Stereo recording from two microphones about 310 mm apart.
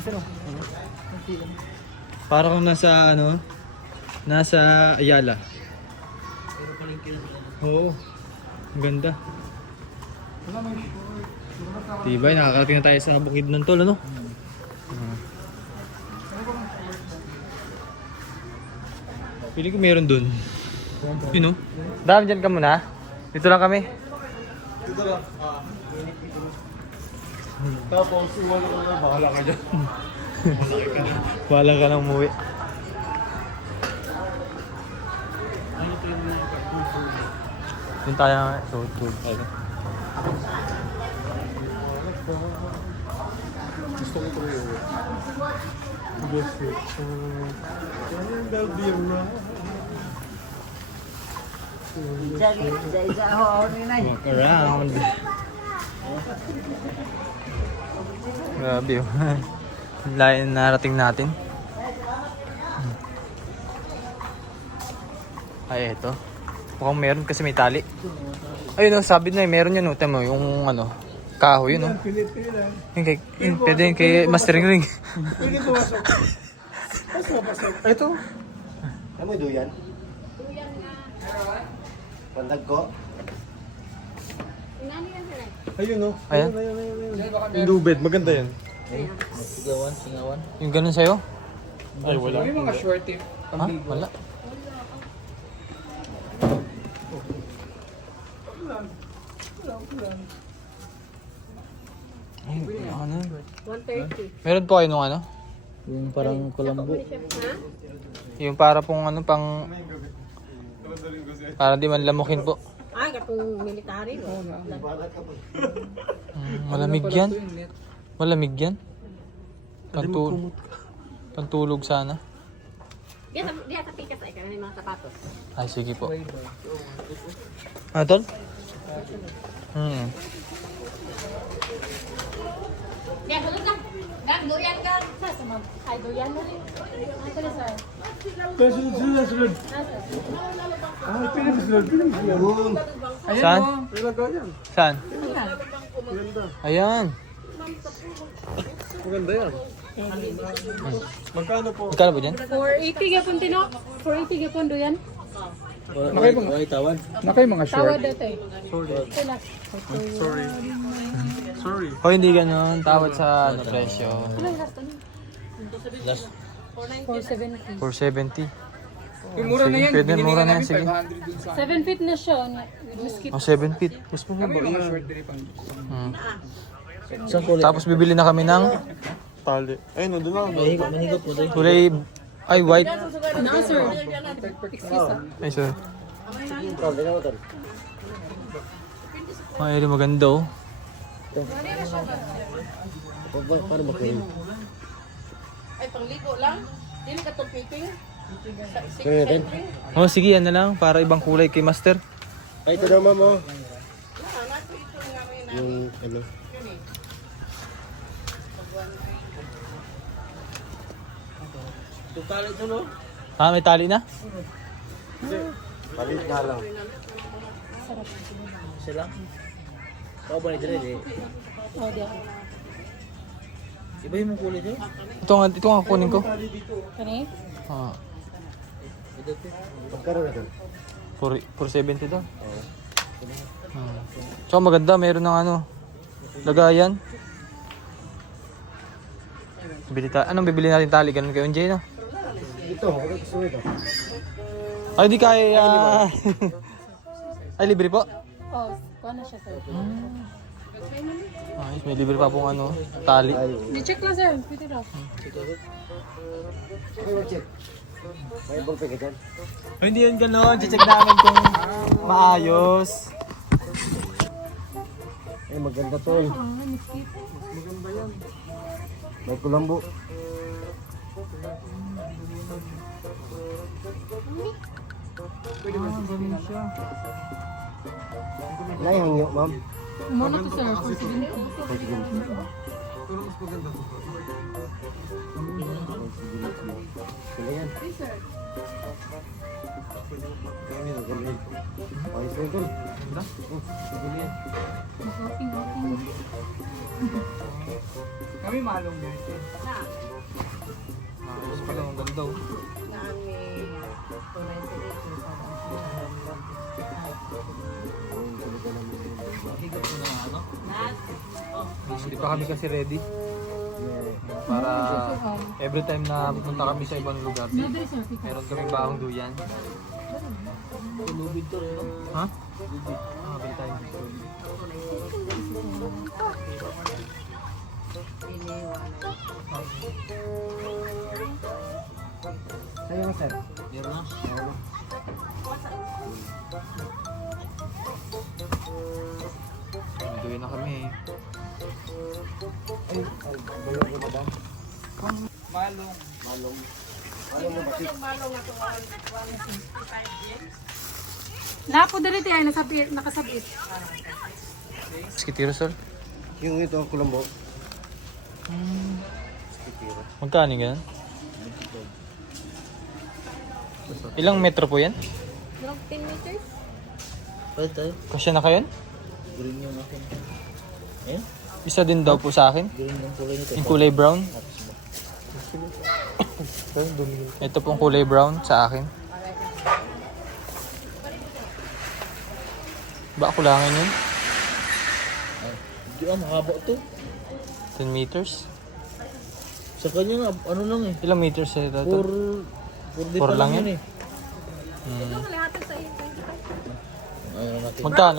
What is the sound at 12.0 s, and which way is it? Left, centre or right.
A man's voice, left.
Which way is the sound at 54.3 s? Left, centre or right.
Left.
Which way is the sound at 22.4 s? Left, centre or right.
Centre.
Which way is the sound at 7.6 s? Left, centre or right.
Left.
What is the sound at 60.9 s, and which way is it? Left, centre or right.
Speech, centre.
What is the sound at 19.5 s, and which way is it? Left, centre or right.
A man's voice, left.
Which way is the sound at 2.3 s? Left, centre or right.
Centre.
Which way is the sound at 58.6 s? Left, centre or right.
Centre.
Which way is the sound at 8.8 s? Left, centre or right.
Left.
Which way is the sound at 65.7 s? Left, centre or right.
Centre.